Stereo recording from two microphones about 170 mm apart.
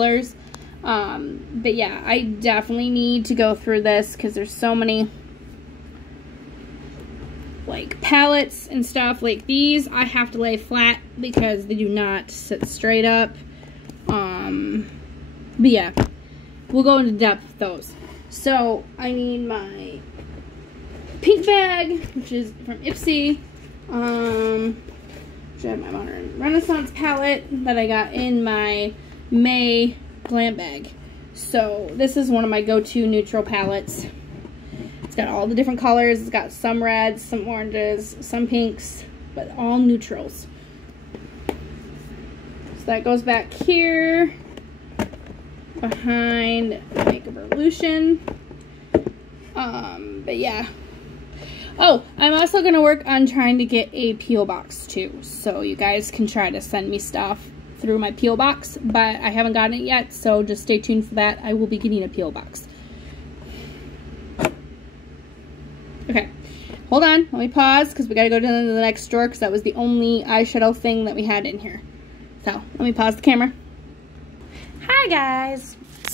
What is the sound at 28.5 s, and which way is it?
A woman's voice, 30° right (ahead or behind).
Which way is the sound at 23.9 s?
15° right (ahead or behind).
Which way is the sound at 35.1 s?
30° right (ahead or behind).